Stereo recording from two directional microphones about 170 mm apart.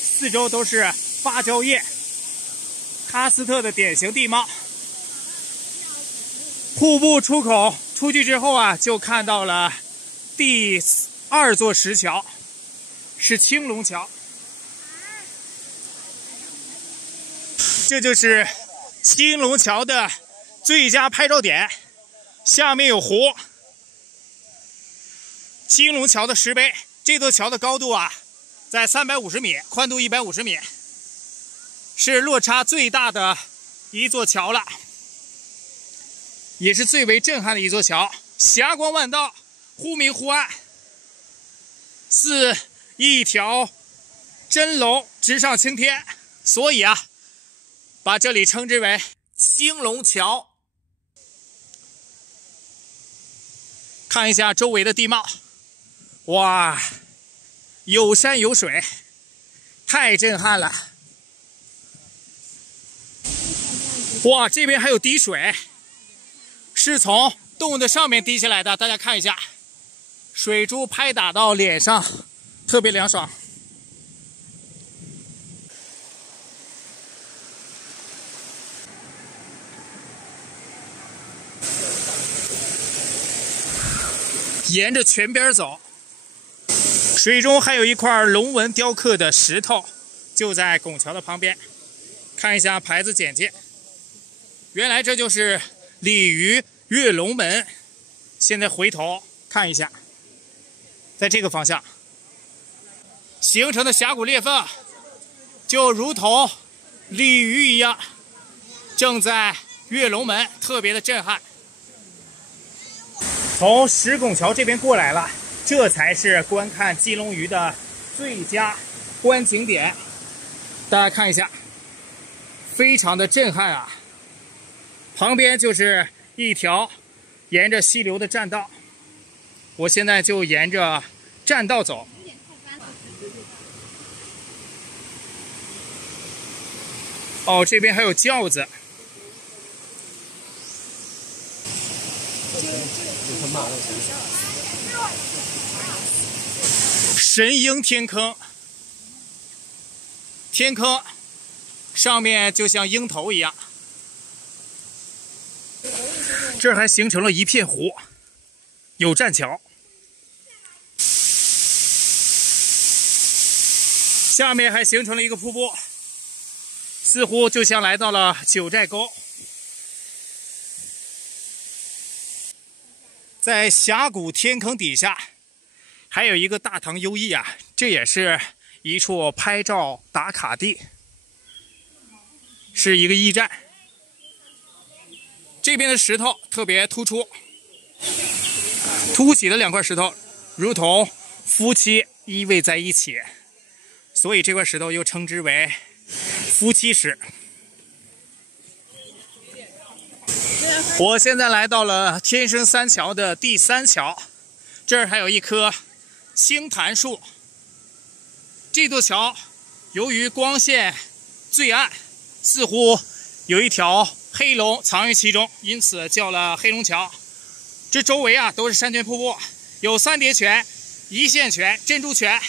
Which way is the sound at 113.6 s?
Centre (ahead or behind).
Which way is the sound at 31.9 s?
Centre (ahead or behind).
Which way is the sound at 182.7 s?
15° left (ahead or behind).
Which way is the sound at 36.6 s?
20° left (ahead or behind).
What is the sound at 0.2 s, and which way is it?
Speech, 10° right (ahead or behind).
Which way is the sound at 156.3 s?
10° left (ahead or behind).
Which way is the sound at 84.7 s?
Centre (ahead or behind).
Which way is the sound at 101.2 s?
15° left (ahead or behind).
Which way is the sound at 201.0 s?
5° left (ahead or behind).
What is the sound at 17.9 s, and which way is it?
Speech, 5° left (ahead or behind).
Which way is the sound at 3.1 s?
5° left (ahead or behind).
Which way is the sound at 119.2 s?
25° right (ahead or behind).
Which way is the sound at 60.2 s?
20° left (ahead or behind).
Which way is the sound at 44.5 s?
10° left (ahead or behind).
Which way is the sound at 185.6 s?
Centre (ahead or behind).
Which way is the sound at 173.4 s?
Centre (ahead or behind).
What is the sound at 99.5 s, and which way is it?
Speech, 20° left (ahead or behind).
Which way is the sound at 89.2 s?
20° right (ahead or behind).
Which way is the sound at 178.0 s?
10° left (ahead or behind).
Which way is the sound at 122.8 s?
20° right (ahead or behind).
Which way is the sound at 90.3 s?
5° right (ahead or behind).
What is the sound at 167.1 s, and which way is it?
Speech, 10° left (ahead or behind).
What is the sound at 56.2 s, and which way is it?
Speech, 15° left (ahead or behind).